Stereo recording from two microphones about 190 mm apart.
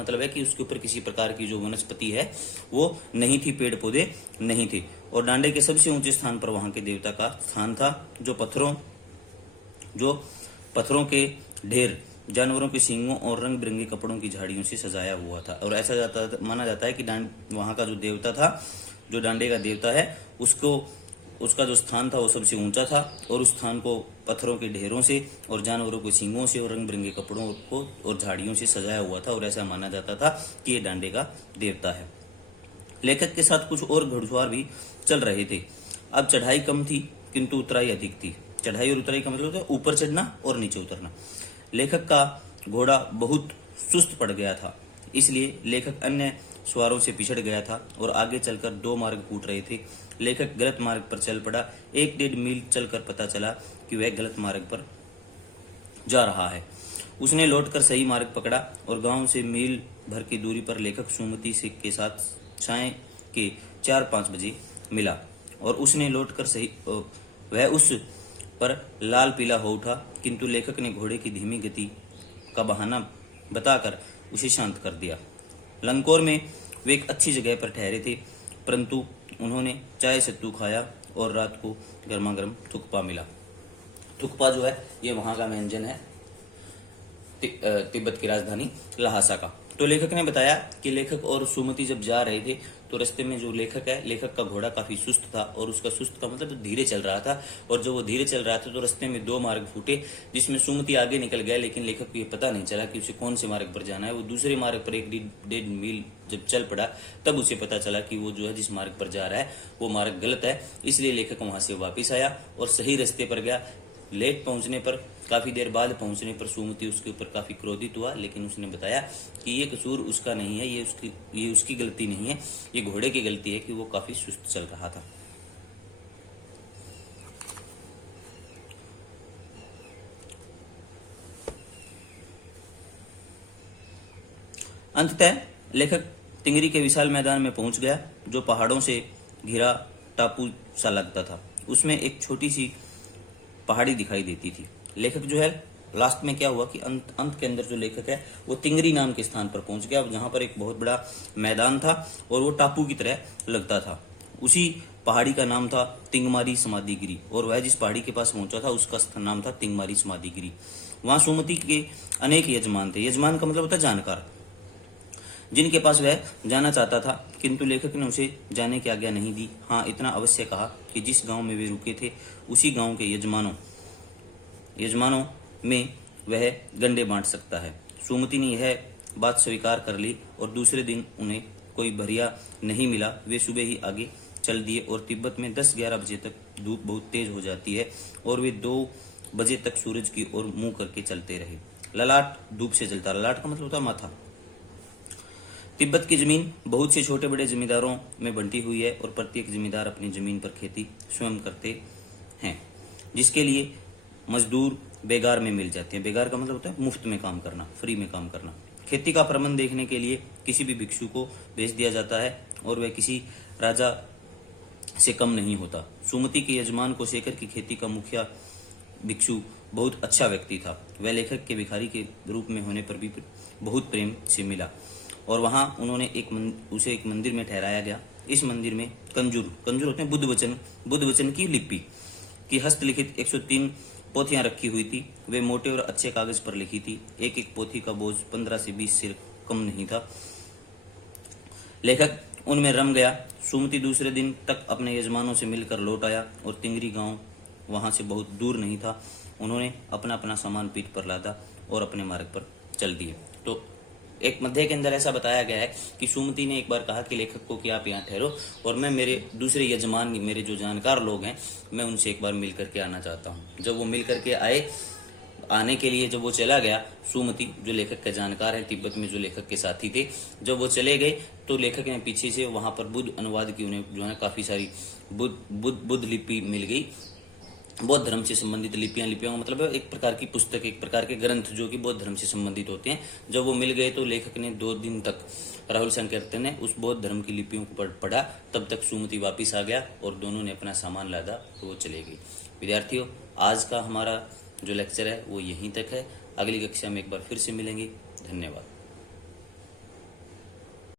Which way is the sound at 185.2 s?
40° left (ahead or behind).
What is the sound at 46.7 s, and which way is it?
Speech, 40° left (ahead or behind).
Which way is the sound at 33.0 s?
40° left (ahead or behind).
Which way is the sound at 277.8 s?
35° left (ahead or behind).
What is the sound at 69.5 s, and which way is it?
A man's voice, 40° left (ahead or behind).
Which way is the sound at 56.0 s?
35° left (ahead or behind).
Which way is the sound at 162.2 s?
40° left (ahead or behind).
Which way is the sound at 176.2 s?
35° left (ahead or behind).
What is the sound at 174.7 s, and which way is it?
A man's voice, 40° left (ahead or behind).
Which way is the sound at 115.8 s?
35° left (ahead or behind).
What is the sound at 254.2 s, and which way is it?
Speech, 35° left (ahead or behind).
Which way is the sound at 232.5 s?
40° left (ahead or behind).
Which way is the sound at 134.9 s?
35° left (ahead or behind).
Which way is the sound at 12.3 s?
40° left (ahead or behind).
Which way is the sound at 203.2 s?
35° left (ahead or behind).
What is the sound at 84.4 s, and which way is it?
Speech, 25° left (ahead or behind).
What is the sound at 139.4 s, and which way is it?
A man's voice, 35° left (ahead or behind).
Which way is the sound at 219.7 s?
40° left (ahead or behind).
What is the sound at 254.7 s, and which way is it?
Speech, 35° left (ahead or behind).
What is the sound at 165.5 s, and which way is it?
A man's voice, 35° left (ahead or behind).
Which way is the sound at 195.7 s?
40° left (ahead or behind).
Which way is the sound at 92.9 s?
30° left (ahead or behind).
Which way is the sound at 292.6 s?
35° left (ahead or behind).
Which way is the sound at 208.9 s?
40° left (ahead or behind).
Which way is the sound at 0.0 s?
35° left (ahead or behind).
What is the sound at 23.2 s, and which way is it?
A man's voice, 40° left (ahead or behind).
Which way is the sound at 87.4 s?
30° left (ahead or behind).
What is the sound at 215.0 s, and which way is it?
A man's voice, 40° left (ahead or behind).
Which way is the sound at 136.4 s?
35° left (ahead or behind).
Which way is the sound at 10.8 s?
40° left (ahead or behind).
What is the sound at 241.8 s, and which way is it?
Speech, 35° left (ahead or behind).